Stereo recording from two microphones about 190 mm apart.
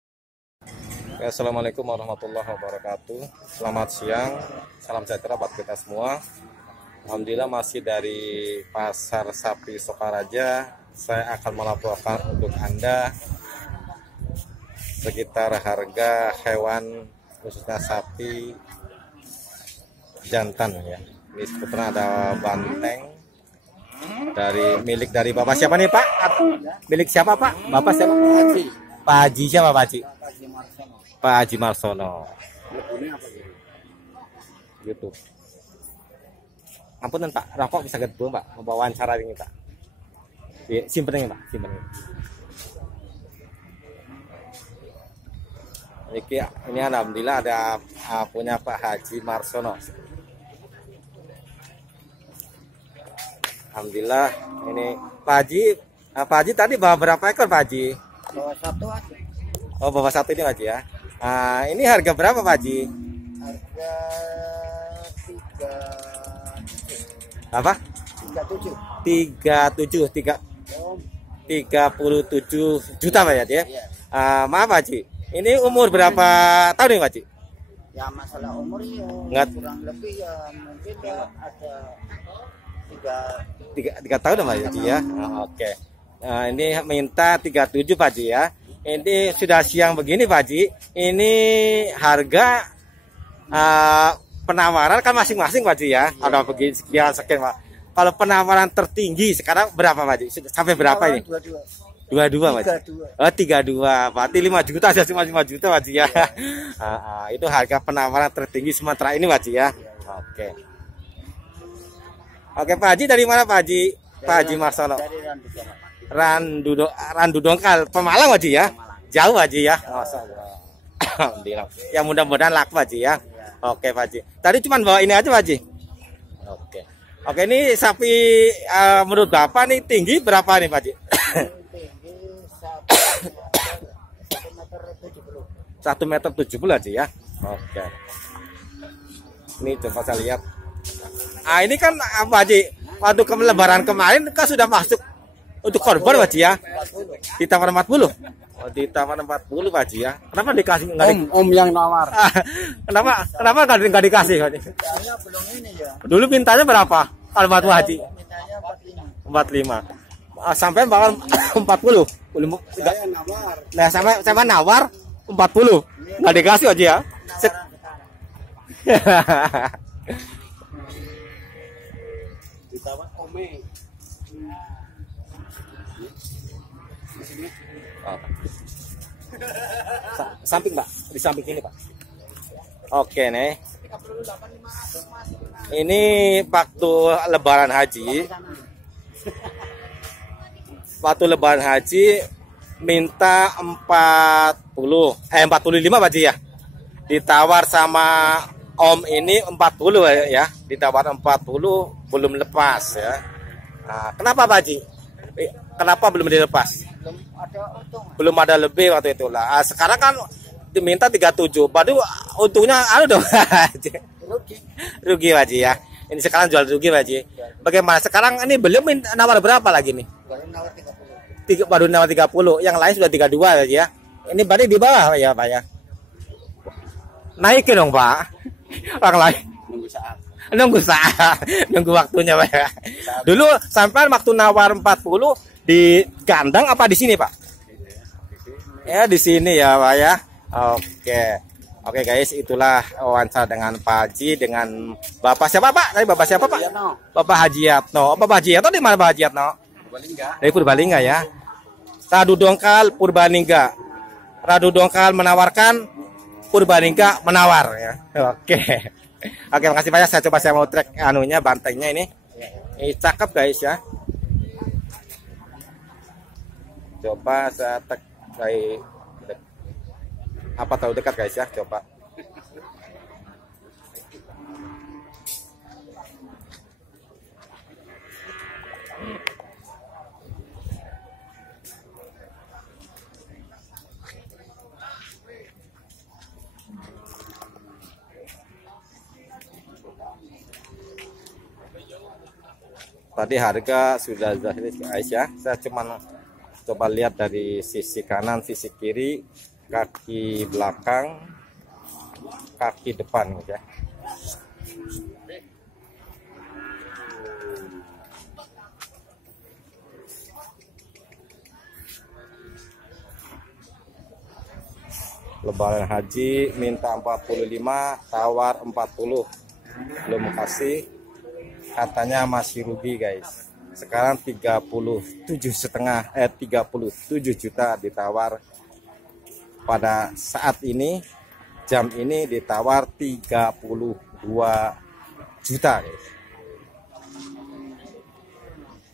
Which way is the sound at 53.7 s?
5° left (ahead or behind).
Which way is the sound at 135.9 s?
Centre (ahead or behind).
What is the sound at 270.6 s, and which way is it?
Speech, centre (ahead or behind).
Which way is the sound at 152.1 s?
Centre (ahead or behind).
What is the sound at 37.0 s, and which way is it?
Speech, 5° right (ahead or behind).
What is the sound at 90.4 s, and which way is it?
Speech, centre (ahead or behind).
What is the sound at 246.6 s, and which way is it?
Speech, 20° right (ahead or behind).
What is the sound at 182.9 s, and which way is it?
Speech, 10° right (ahead or behind).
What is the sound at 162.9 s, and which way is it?
Speech, 40° right (ahead or behind).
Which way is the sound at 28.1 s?
40° right (ahead or behind).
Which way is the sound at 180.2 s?
25° right (ahead or behind).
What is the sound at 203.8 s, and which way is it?
A man's voice, centre (ahead or behind).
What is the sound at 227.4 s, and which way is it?
Speech, 10° left (ahead or behind).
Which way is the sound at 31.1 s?
10° right (ahead or behind).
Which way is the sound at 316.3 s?
5° right (ahead or behind).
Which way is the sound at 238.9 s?
5° right (ahead or behind).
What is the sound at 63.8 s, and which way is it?
Music, 10° left (ahead or behind).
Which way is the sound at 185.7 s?
Centre (ahead or behind).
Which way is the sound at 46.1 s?
Centre (ahead or behind).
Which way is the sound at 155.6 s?
10° left (ahead or behind).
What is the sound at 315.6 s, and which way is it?
Speech, 10° right (ahead or behind).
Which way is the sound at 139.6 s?
Centre (ahead or behind).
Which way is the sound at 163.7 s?
15° right (ahead or behind).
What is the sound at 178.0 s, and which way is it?
Speech, 20° right (ahead or behind).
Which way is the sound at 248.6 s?
Centre (ahead or behind).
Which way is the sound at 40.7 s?
15° right (ahead or behind).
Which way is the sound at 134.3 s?
Centre (ahead or behind).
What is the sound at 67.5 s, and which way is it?
Speech, centre (ahead or behind).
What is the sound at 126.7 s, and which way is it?
Speech, centre (ahead or behind).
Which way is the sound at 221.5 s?
15° right (ahead or behind).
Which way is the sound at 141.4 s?
Centre (ahead or behind).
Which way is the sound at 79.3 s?
Centre (ahead or behind).